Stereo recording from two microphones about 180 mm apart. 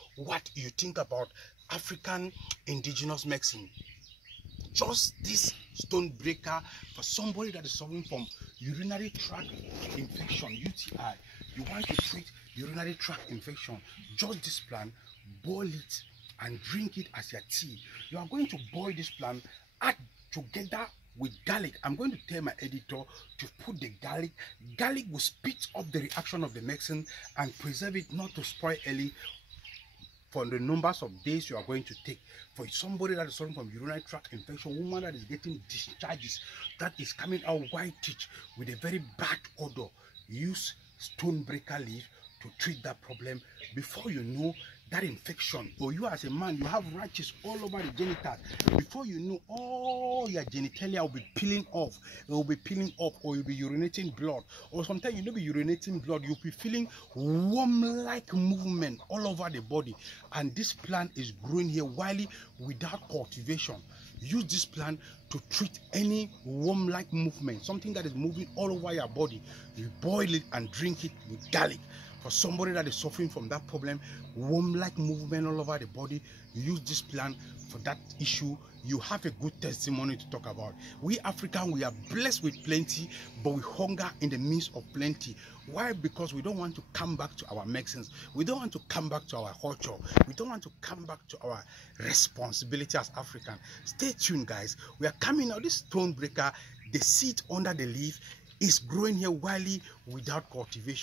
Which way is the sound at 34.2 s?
25° left (ahead or behind).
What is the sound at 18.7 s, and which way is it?
Speech, 5° left (ahead or behind).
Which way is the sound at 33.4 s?
5° left (ahead or behind).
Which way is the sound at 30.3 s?
10° left (ahead or behind).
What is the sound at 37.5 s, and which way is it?
Speech, 20° left (ahead or behind).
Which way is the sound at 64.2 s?
5° right (ahead or behind).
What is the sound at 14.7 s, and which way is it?
Speech, 5° left (ahead or behind).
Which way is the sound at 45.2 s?
5° left (ahead or behind).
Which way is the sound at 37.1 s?
5° left (ahead or behind).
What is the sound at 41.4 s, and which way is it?
Speech, 20° left (ahead or behind).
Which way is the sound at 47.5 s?
5° left (ahead or behind).